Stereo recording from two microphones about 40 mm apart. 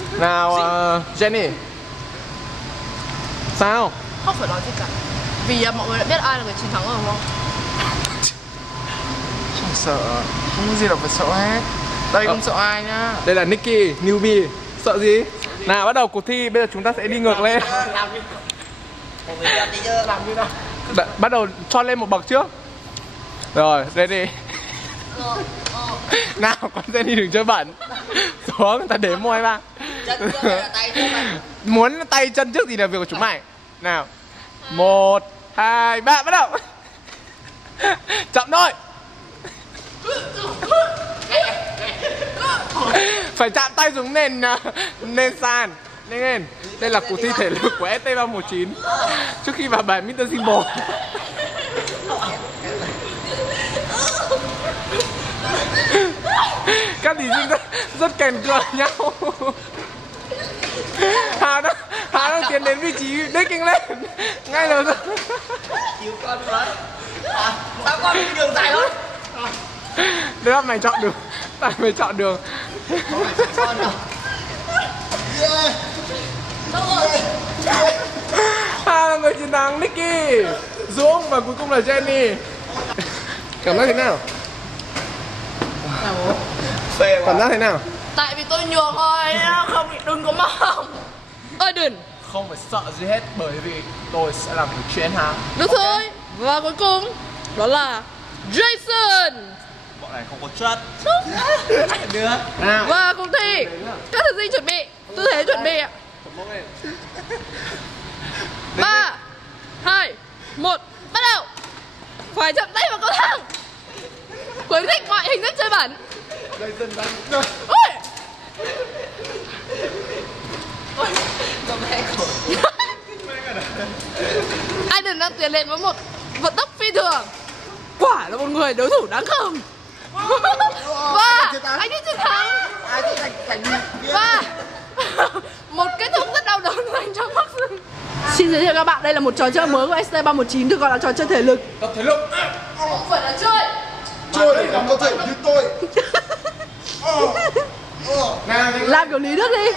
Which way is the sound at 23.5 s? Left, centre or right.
Left.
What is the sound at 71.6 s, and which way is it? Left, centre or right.
Speech, left.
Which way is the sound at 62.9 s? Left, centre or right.
Centre.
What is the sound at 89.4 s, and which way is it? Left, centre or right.
A woman's voice, left.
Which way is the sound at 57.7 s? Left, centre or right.
Left.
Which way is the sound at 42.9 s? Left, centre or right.
Left.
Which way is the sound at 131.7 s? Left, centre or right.
Centre.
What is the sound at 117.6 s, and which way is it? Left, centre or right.
Whip, centre.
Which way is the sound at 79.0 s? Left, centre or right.
Centre.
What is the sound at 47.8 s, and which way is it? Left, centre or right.
Speech, left.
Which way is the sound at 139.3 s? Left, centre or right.
Centre.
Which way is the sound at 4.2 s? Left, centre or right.
Centre.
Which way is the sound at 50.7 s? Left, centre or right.
Centre.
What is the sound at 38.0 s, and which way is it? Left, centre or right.
Speech, left.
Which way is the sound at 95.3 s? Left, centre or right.
Centre.